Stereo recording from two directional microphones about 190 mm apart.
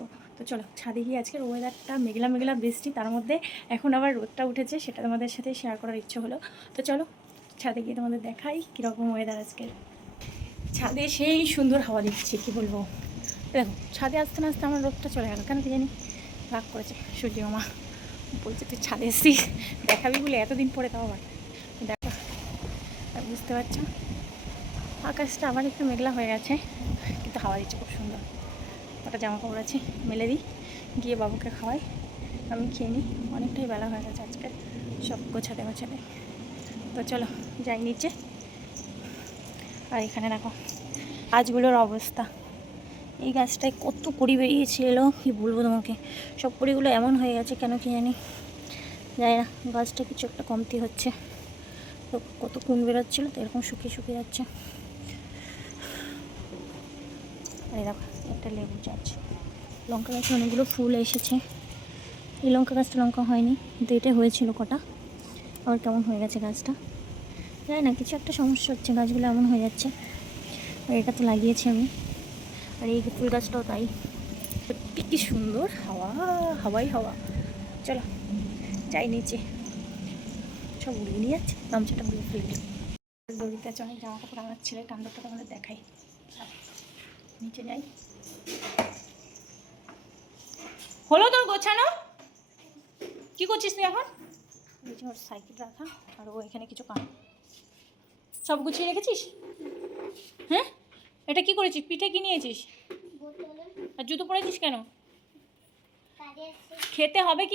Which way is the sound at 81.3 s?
Centre (ahead or behind).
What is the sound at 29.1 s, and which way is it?
Speech, centre (ahead or behind).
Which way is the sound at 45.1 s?
10° right (ahead or behind).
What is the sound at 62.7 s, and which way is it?
Speech, 10° left (ahead or behind).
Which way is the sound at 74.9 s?
Centre (ahead or behind).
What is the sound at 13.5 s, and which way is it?
A woman's voice, 5° right (ahead or behind).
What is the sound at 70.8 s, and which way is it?
Speech, 20° right (ahead or behind).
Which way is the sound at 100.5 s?
10° left (ahead or behind).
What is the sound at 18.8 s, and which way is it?
A woman's voice, centre (ahead or behind).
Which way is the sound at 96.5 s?
25° left (ahead or behind).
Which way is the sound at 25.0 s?
5° right (ahead or behind).